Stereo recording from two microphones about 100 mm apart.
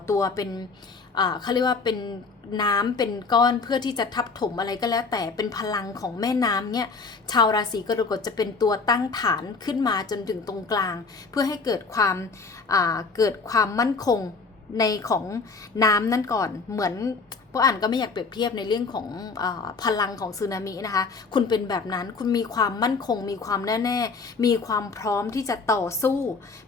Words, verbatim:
ตัวเป็นอ่าเขาเรียกว่าเป็นน้ำเป็นก้อนเพื่อที่จะทับถมอะไรก็แล้วแต่เป็นพลังของแม่น้ำเนี่ยชาวราศีกรกฎจะเป็นตัวตั้งฐานขึ้นมาจนถึงตรงกลางเพื่อให้เกิดความอ่าเกิดความมั่นคงในของน้ำนั่นก่อนเหมือนพวกอ่านก็ไม่อยากเปรียบเทียบในเรื่องของเอ่อพลังของสึนามินะคะคุณเป็นแบบนั้นคุณมีความมั่นคงมีความแน่แน่มีความพร้อมที่จะต่อสู้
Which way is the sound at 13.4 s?
35° left (ahead or behind).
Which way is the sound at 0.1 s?
35° left (ahead or behind).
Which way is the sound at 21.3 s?
50° left (ahead or behind).